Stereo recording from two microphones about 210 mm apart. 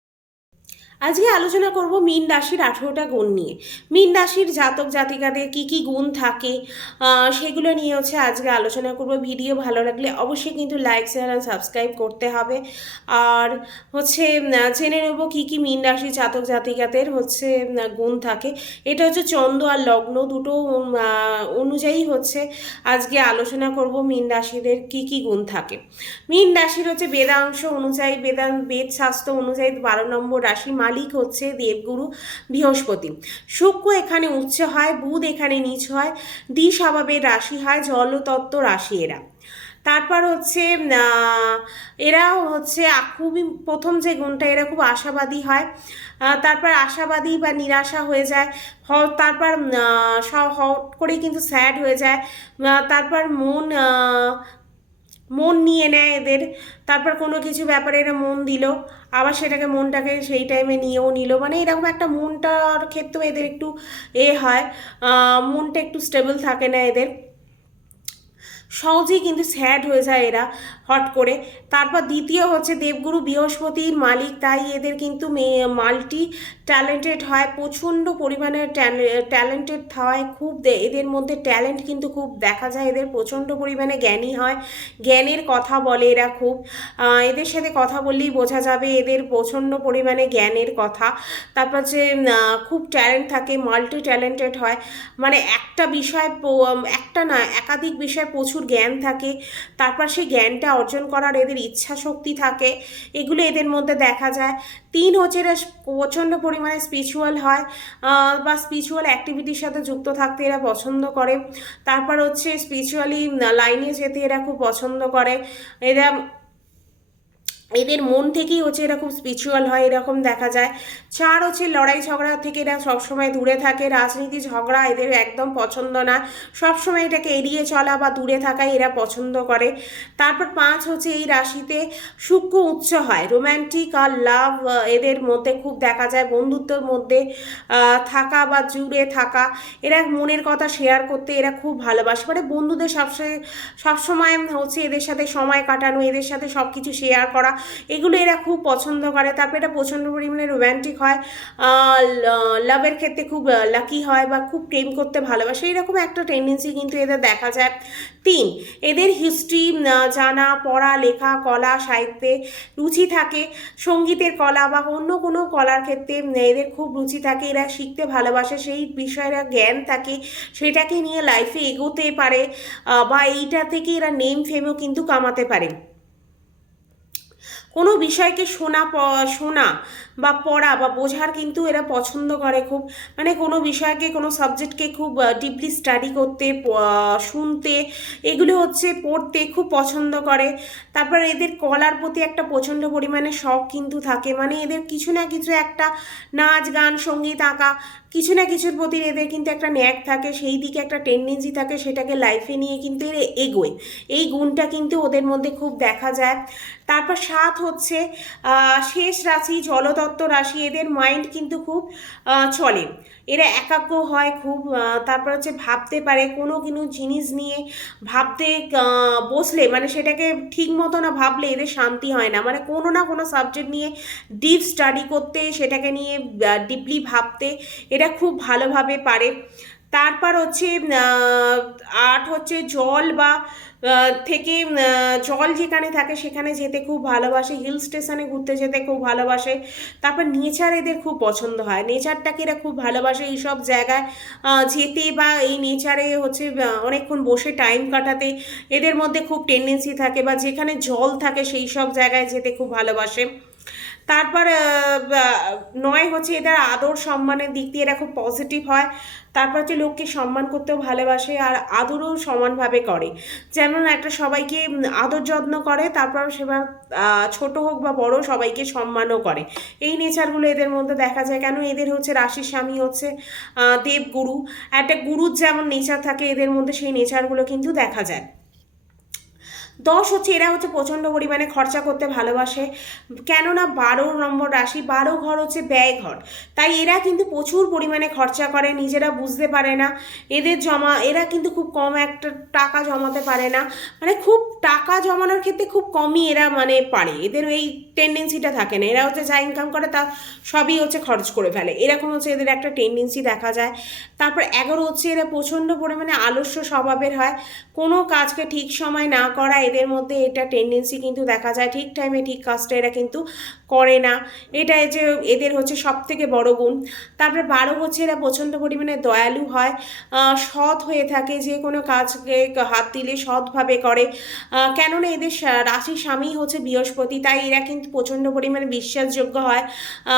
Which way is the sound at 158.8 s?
5° left (ahead or behind).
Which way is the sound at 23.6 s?
5° left (ahead or behind).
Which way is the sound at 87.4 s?
5° left (ahead or behind).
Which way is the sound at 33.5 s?
5° left (ahead or behind).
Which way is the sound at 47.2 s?
5° left (ahead or behind).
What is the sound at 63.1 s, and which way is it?
A woman's voice, 5° left (ahead or behind).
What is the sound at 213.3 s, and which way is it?
A woman's voice, 5° left (ahead or behind).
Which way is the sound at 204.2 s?
5° left (ahead or behind).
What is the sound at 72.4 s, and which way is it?
A woman's voice, 5° left (ahead or behind).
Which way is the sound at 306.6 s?
5° left (ahead or behind).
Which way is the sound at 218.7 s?
5° left (ahead or behind).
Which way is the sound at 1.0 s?
10° left (ahead or behind).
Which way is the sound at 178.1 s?
5° left (ahead or behind).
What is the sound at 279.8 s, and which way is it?
A woman's voice, 5° left (ahead or behind).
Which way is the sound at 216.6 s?
20° right (ahead or behind).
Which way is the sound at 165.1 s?
5° left (ahead or behind).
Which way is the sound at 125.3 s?
5° left (ahead or behind).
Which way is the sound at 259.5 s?
5° left (ahead or behind).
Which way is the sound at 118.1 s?
5° left (ahead or behind).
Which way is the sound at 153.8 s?
5° left (ahead or behind).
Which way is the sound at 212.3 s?
5° left (ahead or behind).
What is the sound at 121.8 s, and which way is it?
A woman's voice, 5° left (ahead or behind).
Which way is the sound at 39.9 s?
5° left (ahead or behind).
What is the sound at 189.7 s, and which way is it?
A woman's voice, 5° left (ahead or behind).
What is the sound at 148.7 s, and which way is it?
A woman's voice, 5° left (ahead or behind).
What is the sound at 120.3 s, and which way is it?
A woman's voice, 5° left (ahead or behind).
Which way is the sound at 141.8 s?
5° left (ahead or behind).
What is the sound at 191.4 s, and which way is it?
A woman's voice, 5° left (ahead or behind).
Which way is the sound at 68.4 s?
5° left (ahead or behind).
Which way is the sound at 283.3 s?
5° left (ahead or behind).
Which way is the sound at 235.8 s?
5° left (ahead or behind).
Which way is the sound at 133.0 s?
5° left (ahead or behind).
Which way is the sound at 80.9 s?
5° left (ahead or behind).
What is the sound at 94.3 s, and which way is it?
A woman's voice, 5° left (ahead or behind).